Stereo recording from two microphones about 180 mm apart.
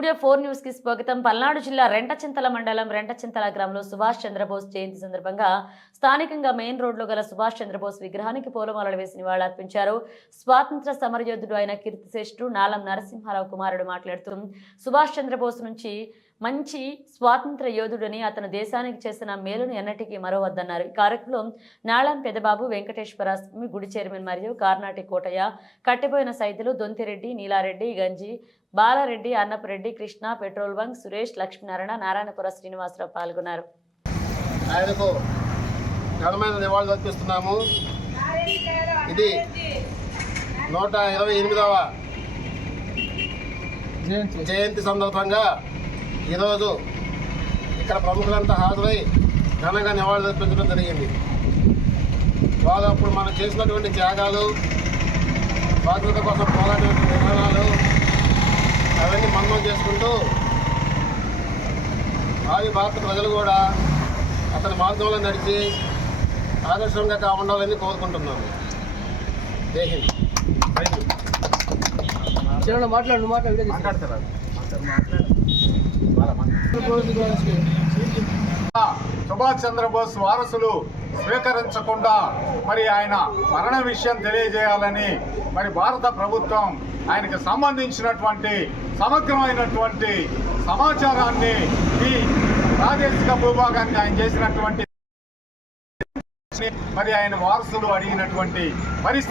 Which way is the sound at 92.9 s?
5° left (ahead or behind).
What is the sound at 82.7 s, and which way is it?
A man's voice, 5° left (ahead or behind).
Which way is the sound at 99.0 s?
10° left (ahead or behind).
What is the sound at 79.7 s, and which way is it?
Speech, 5° left (ahead or behind).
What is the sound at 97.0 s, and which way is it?
A man's voice, 5° left (ahead or behind).